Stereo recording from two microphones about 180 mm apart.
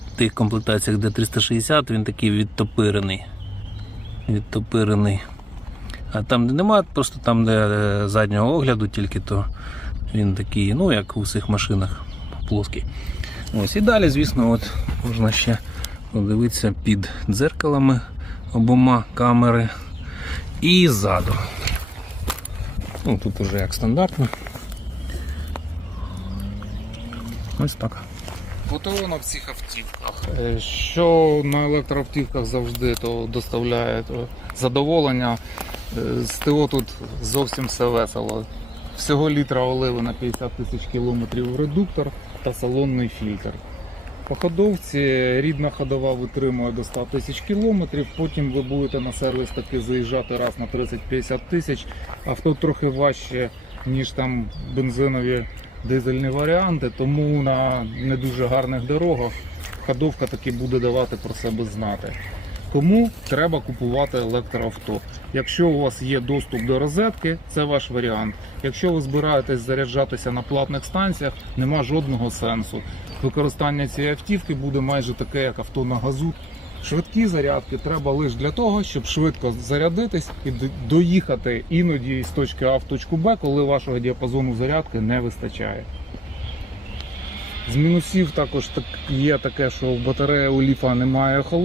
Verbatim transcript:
В тих комплектаціях, де триста шістдесят, він такий відтопирений. Відтопирений. А там, де немає, просто там, де заднього огляду тільки, то він такий, ну як у всіх машинах, плоский. Ось. І далі, звісно, от можна ще подивитися під дзеркалами обома камери і ззаду. Ну, тут уже як стандартно. Ось так. Фотово на всіх автівках. Що на електроавтівках завжди то доставляє то задоволення. З ТО тут зовсім все весело. Всього літра оливи на п'ятдесят тисяч кілометрів редуктор та салонний фільтр. По ходовці рідна ходова витримує до ста тисяч кілометрів, потім ви будете на сервіс таки заїжджати раз на тридцять-п'ятдесят тисяч. Авто трохи важче, ніж там бензинові дизельні варіанти, тому на не дуже гарних дорогах ходовка таки буде давати про себе знати. Кому треба купувати електроавто? Якщо у вас є доступ до розетки, це ваш варіант. Якщо ви збираєтесь заряджатися на платних станціях, нема жодного сенсу. Використання цієї автівки буде майже таке, як авто на газу. Швидкі зарядки треба лише для того, щоб швидко зарядитись і доїхати іноді з точки А в точку Б, коли вашого діапазону зарядки не вистачає. З мінусів також є таке, що в батареї у Ліфа немає охолодження.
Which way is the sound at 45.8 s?
45° right (ahead or behind).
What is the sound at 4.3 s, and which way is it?
Speech, centre (ahead or behind).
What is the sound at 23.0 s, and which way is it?
Speech, 10° left (ahead or behind).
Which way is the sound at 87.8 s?
40° right (ahead or behind).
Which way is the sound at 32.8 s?
35° left (ahead or behind).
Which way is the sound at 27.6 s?
15° left (ahead or behind).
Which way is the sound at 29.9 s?
25° left (ahead or behind).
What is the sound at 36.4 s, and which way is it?
Speech, 5° right (ahead or behind).